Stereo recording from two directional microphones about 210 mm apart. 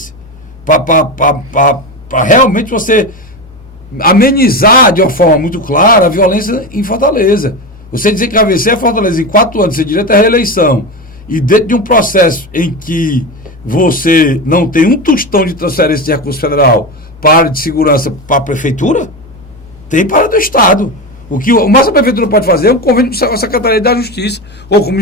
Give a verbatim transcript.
para realmente você amenizar de uma forma muito clara a violência em Fortaleza. Você dizer que vai vencer a Fortaleza em quatro anos, ser direito à reeleição, e dentro de um processo em que você não tem um tostão de transferência de recurso federal para a área de segurança para a prefeitura, tem para do Estado. O que o mais a prefeitura pode fazer é um convênio com a Secretaria da Justiça, ou com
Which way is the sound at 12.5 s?
40° left (ahead or behind).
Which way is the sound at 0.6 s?
40° left (ahead or behind).